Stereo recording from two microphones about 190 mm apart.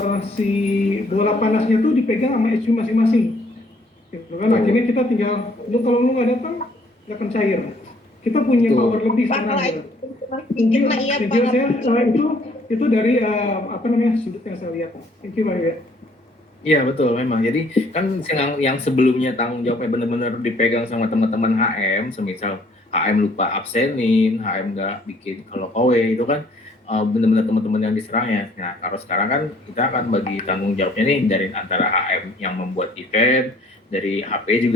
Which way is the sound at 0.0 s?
35° left (ahead or behind).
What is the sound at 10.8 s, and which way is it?
A woman's voice, 35° left (ahead or behind).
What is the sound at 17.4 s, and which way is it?
Speech, 35° left (ahead or behind).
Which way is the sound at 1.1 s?
35° left (ahead or behind).